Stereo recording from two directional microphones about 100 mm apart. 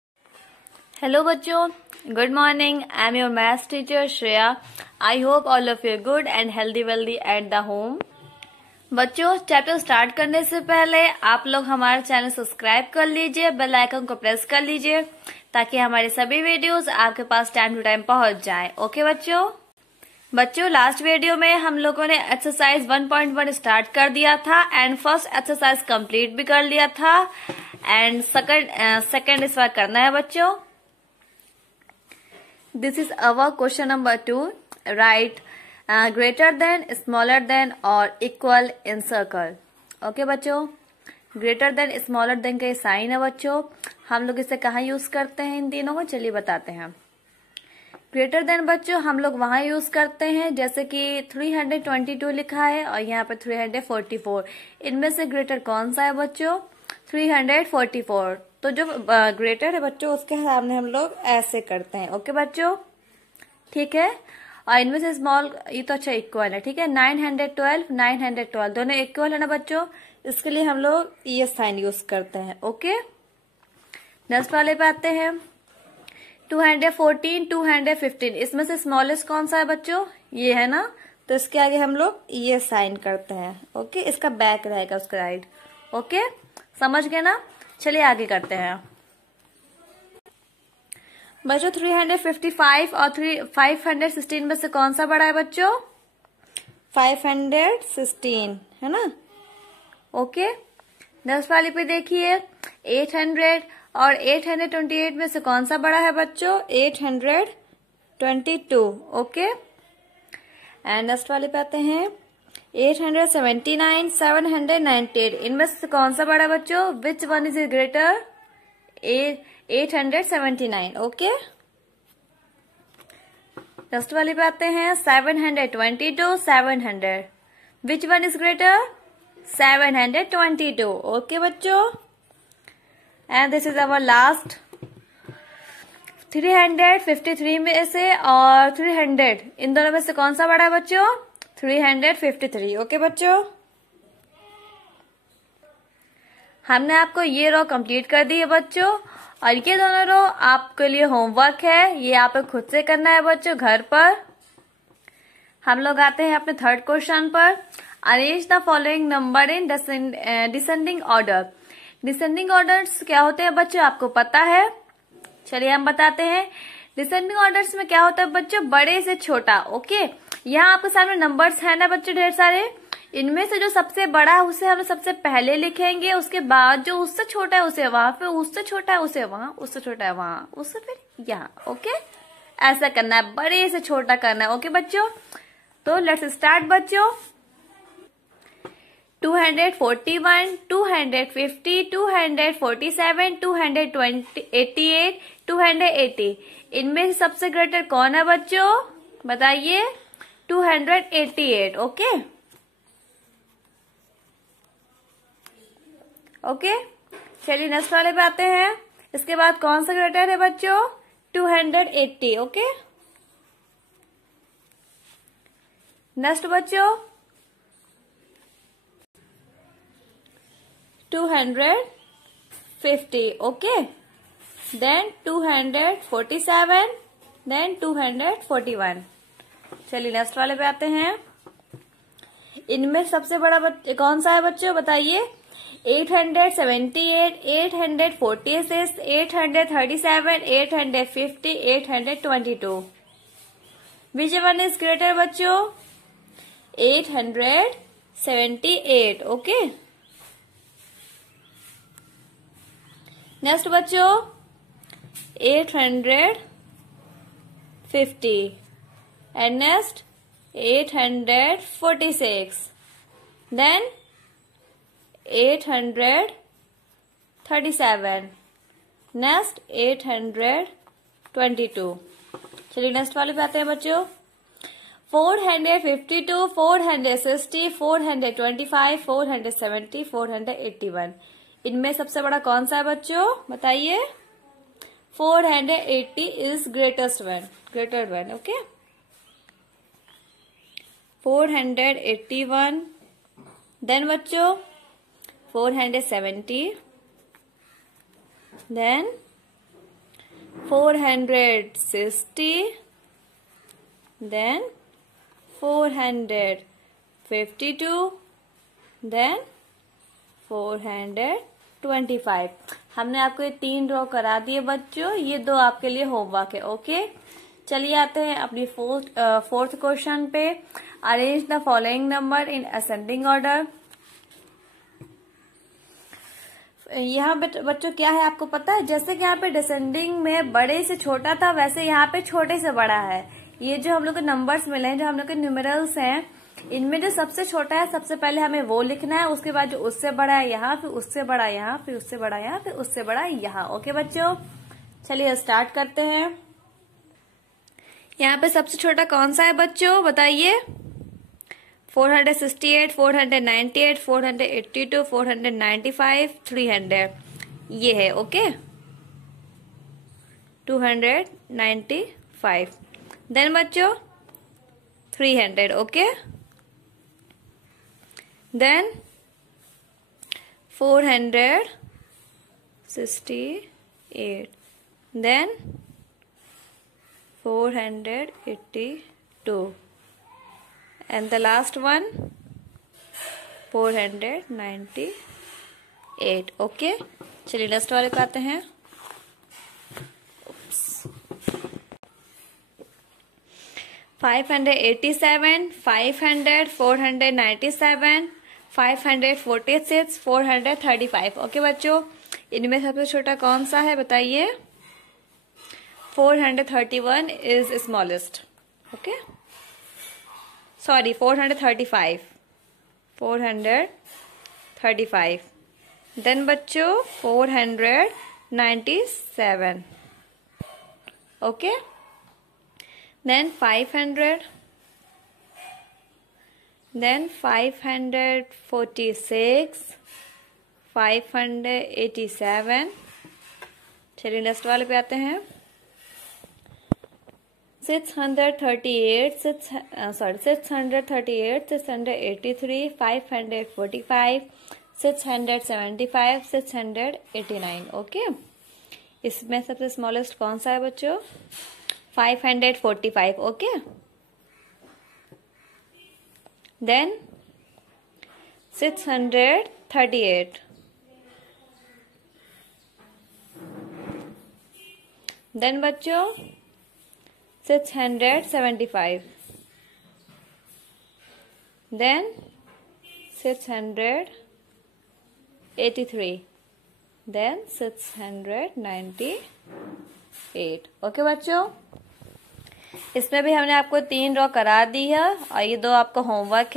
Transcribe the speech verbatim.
Hello बच्चों, good morning. I am your maths teacher Shreya. I hope all of you are good and healthy wealthy at the home. बच्चों, chapter start करने से पहले आप लोग हमारा चैनल सब्सक्राइब कर लीजिए, बेल आइकन को प्रेस कर लीजिए ताकि हमारे सभी वीडियोस आपके पास टाइम टू टाइम पहुंच जाए। ओके बच्चों। बच्चों, लास्ट वीडियो में हम लोगों ने exercise one point one start कर दिया था एंड फर्स्ट एक्सरसाइज कंप्लीट भी कर लिया था एंड सेकंड सेकंड इस बार करना है बच्चों। This is our question number two. Right greater than, smaller than और इक्वल इन सर्कल। ओके बच्चों, ग्रेटर देन स्मॉलर देन का साइन है बच्चों। हम लोग इसे कहाँ यूज करते हैं इन तीनों को, चलिए बताते हैं। ग्रेटर देन बच्चों हम लोग वहां यूज करते हैं जैसे कि थ्री हंड्रेड ट्वेंटी टू लिखा है और यहाँ पे थ्री हंड्रेड फोर्टी फोर, इनमें से ग्रेटर कौन सा है बच्चों? Three hundred forty four. तो जो ग्रेटर है बच्चों उसके सामने हम लोग ऐसे करते हैं। ओके बच्चों, ठीक है। और इनमें से स्मॉल, ये तो अच्छा इक्वल है, ठीक है। Nine hundred twelve, nine hundred twelve दोनों इक्वल है ना बच्चों, इसके लिए हम लोग ये साइन यूज करते हैं। ओके, नेक्स्ट वाले पे आते हैं। Two hundred fourteen, two hundred fifteen, इसमें से स्मॉलेस्ट कौन सा है बच्चों? ये है ना, तो इसके आगे हम लोग ये साइन करते हैं। ओके, इसका बैक रहेगा उसका राइट। ओके, समझ गए ना। चलिए आगे करते हैं बच्चों। थ्री हंड्रेड फिफ्टी फाइव और थ्री फाइव हंड्रेड सिक्सटीन में से कौन सा बड़ा है बच्चों? फाइव हंड्रेड सिक्सटीन है ना। ओके, नेक्स्ट वाली पे देखिए। एट हंड्रेड और एट हंड्रेड ट्वेंटी एट में से कौन सा बड़ा है बच्चों? Eight hundred twenty two. Okay, and next वाले पे आते हैं। Eight hundred seventy nine, seven hundred ninety eight, इनमें से कौन सा बड़ा है बच्चों? Which one is greater? Eight hundred seventy nine. Okay, next वाले पे आते हैं। Seven hundred twenty two, seven hundred, which one is greater? Seven hundred twenty two. Okay बच्चों, and this is our last. Three hundred fifty three में से और three hundred, इन दोनों में से कौन सा बड़ा है बच्चों? Three hundred fifty three. Okay बच्चों, हमने आपको ये रो कंप्लीट कर दी है बच्चों और ये दोनों रो आपके लिए होमवर्क है, ये आपको खुद से करना है बच्चों घर पर। हम लोग आते हैं अपने थर्ड क्वेश्चन पर। Arrange the following number in descending order. Descending orders क्या होते हैं बच्चों, आपको पता है? चलिए हम बताते हैं। डिसेंडिंग ऑर्डर्स में क्या होता है बच्चों? बड़े से छोटा। ओके, यहाँ आपके सामने नंबर्स है ना बच्चों ढेर सारे, इनमें से जो सबसे बड़ा है उसे हम सबसे पहले लिखेंगे, उसके बाद जो उससे छोटा है उसे वहां, फिर उससे छोटा है उसे वहां, उससे छोटा है वहां, उससे फिर यहाँ। ओके, ऐसा करना है, बड़े से छोटा करना है। ओके बच्चों, तो लेट्स स्टार्ट बच्चों। Two hundred forty one, two hundred fifty, two hundred forty seven, two hundred eighty eight, two hundred eighty, इनमें से सबसे ग्रेटर कौन है बच्चों? बताइए। Two hundred eighty eight. Okay okay, चलिए नेक्स्ट वाले पे आते हैं। इसके बाद कौन सा ग्रेटर है बच्चों? Two hundred eighty. Okay, next बच्चों two hundred fifty. Okay, then two hundred forty seven, then two hundred forty one. चलिए नेक्स्ट वाले पे आते हैं। इनमें सबसे बड़ा कौन सा है बच्चों? बताइए। Eight hundred seventy eight, eight hundred forty six, eight hundred thirty seven, eight hundred fifty, eight hundred twenty two. Which one is greater बच्चों? Eight hundred seventy eight. Okay, next बच्चों eight hundred fifty and next eight hundred forty six, then eight hundred thirty seven, next eight hundred twenty two. चलिए next वाले पे आते हैं बच्चों। Four hundred fifty to, four hundred sixty, four hundred twenty five, four hundred seventy, four hundred eighty one. इनमें सबसे बड़ा कौन सा है बच्चों बताइए? Four hundred eighty is greatest one, greater one. Okay, four hundred eighty one, then बच्चों four hundred seventy, then four hundred sixty, then four hundred fifty-two, then four hundred twenty-five। हमने आपको ये तीन ड्रॉ करा दिए बच्चों, ये दो आपके लिए होमवर्क है। ओके, चलिए आते हैं अपनी फोर्थ फोर्थ क्वेश्चन पे। Arrange the following number in ascending order. यहाँ पे बच्चों क्या है आपको पता है? जैसे कि यहाँ पे डिसेंडिंग में बड़े से छोटा था, वैसे यहाँ पे छोटे से बड़ा है। ये जो हम लोग को नंबर्स मिले हैं, जो हम लोग के न्यूमेरल्स हैं, इनमें जो सबसे छोटा है सबसे पहले हमें वो लिखना है, उसके बाद जो उससे बड़ा है यहाँ, फिर उससे बड़ा यहाँ, फिर उससे बड़ा यहाँ, फिर उससे बड़ा यहाँ। ओके बच्चों, चलिए स्टार्ट करते हैं। यहाँ पे सबसे छोटा कौन सा है बच्चों बताइए? Four hundred sixty eight, four hundred ninety eight, four hundred eighty two, four hundred ninety five, three hundred, ये है। Okay, two hundred ninety five, then बच्चों three hundred. Okay, then four hundred sixty eight, then four hundred eighty two, and the last one four hundred ninety eight. Okay, चलिए next वाले पे आते हैं। Five hundred eighty seven, five hundred, four hundred ninety seven, five hundred forty six, four hundred thirty five. Okay बच्चों, इनमें सबसे छोटा कौन सा है बताइए? Four hundred thirty one is smallest. Okay, sorry four hundred thirty five, four hundred thirty five, then बच्चों four hundred ninety seven. Okay, then five hundred, then five hundred forty six, five hundred eighty seven. चलिए next वाले पे आते हैं। Six hundred thirty eight, six sorry six hundred thirty eight, six hundred eighty three, five hundred forty five, six hundred seventy five, six hundred eighty nine. Okay, इसमें सबसे smallest कौन सा है बच्चों? Five hundred forty five. Okay, then six hundred thirty eight, then बच्चों six hundred seventy five, then six hundred eighty three, then six hundred ninety eight. Okay बच्चों, इसमें भी हमने आपको तीन ड्रॉ करा दी है और ये दो आपका होमवर्क है।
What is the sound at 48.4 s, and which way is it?
A woman's voice, 5° left (ahead or behind).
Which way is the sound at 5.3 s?
5° left (ahead or behind).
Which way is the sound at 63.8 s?
Centre (ahead or behind).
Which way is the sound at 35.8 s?
5° left (ahead or behind).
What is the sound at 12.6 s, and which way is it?
A woman's voice, 5° left (ahead or behind).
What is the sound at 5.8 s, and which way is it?
A woman's voice, 15° right (ahead or behind).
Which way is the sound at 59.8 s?
55° right (ahead or behind).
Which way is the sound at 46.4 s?
5° left (ahead or behind).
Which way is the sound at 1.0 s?
10° right (ahead or behind).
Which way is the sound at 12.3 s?
15° right (ahead or behind).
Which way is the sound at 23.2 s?
Centre (ahead or behind).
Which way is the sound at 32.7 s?
5° right (ahead or behind).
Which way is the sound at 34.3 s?
5° left (ahead or behind).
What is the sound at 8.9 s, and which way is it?
A woman's voice, 5° left (ahead or behind).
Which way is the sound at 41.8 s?
5° left (ahead or behind).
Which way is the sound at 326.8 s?
40° right (ahead or behind).